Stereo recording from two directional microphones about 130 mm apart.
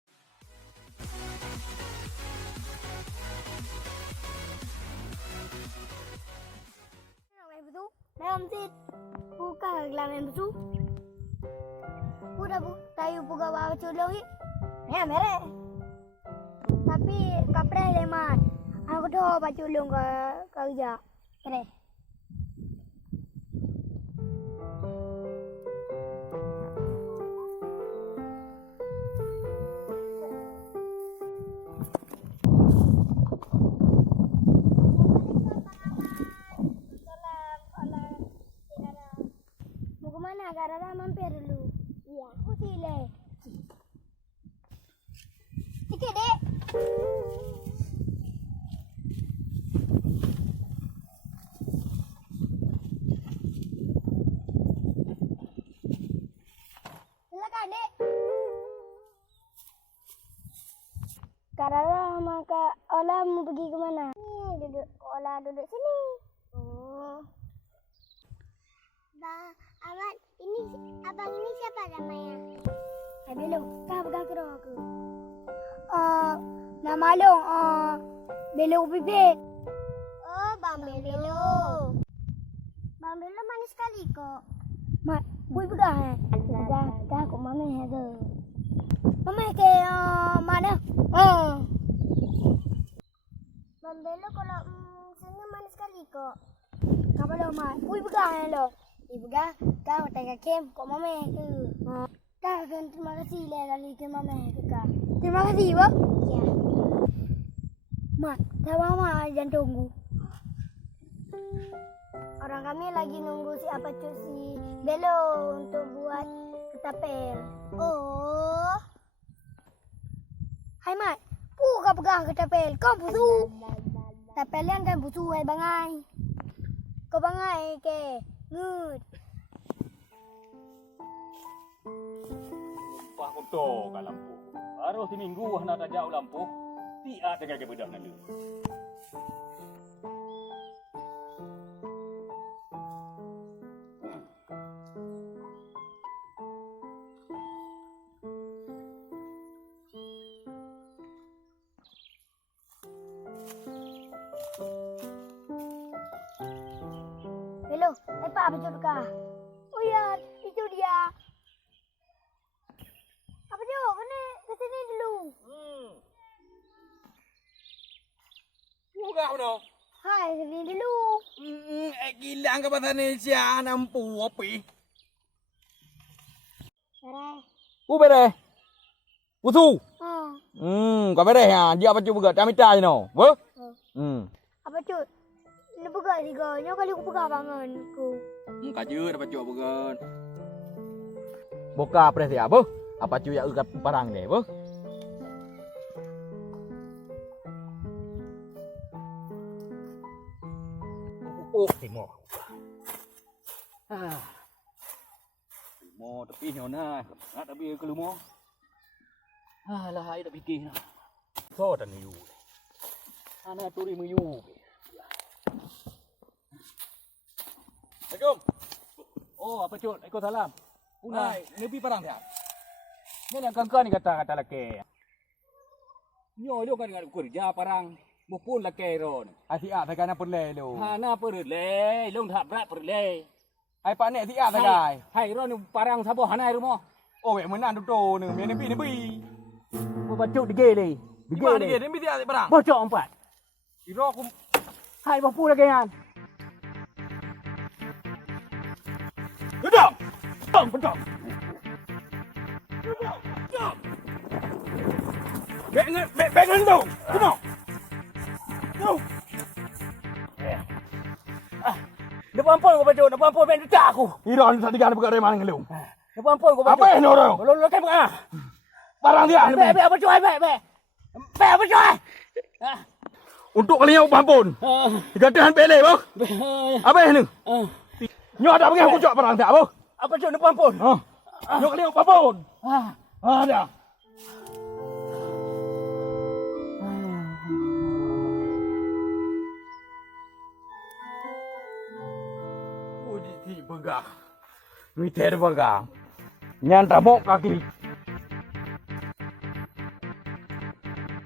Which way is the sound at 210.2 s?
20° right (ahead or behind).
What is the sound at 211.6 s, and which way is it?
Speech, 10° right (ahead or behind).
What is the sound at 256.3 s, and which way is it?
A man's voice, 5° left (ahead or behind).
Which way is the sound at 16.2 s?
35° right (ahead or behind).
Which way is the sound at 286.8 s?
20° right (ahead or behind).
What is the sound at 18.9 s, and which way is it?
A woman's voice, 10° left (ahead or behind).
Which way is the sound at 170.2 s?
5° left (ahead or behind).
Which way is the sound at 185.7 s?
5° left (ahead or behind).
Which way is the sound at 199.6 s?
5° right (ahead or behind).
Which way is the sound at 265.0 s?
20° left (ahead or behind).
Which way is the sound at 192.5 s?
15° right (ahead or behind).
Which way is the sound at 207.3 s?
5° right (ahead or behind).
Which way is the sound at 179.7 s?
Centre (ahead or behind).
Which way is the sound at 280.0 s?
25° right (ahead or behind).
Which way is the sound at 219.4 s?
10° right (ahead or behind).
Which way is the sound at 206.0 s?
5° left (ahead or behind).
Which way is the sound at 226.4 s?
35° right (ahead or behind).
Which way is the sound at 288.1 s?
10° right (ahead or behind).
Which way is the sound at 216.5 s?
20° right (ahead or behind).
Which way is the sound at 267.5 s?
20° right (ahead or behind).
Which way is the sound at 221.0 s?
40° right (ahead or behind).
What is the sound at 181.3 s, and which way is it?
Speech, 35° left (ahead or behind).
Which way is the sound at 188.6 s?
15° left (ahead or behind).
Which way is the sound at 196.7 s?
10° right (ahead or behind).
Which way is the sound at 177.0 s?
Centre (ahead or behind).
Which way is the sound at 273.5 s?
5° left (ahead or behind).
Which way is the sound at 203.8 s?
20° right (ahead or behind).